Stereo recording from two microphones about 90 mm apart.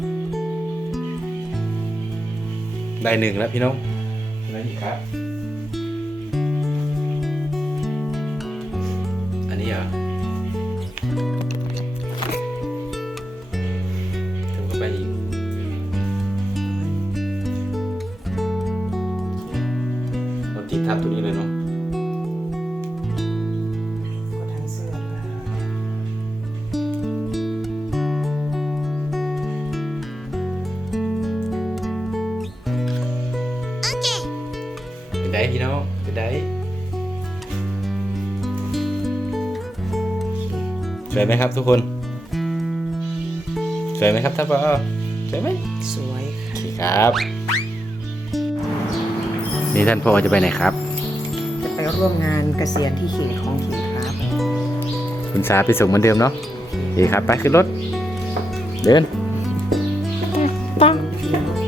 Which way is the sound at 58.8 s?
45° left (ahead or behind).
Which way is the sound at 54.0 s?
Centre (ahead or behind).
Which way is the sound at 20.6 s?
Centre (ahead or behind).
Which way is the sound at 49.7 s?
15° left (ahead or behind).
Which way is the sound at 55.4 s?
25° left (ahead or behind).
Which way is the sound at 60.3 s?
90° left.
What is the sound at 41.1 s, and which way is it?
Speech, 25° left (ahead or behind).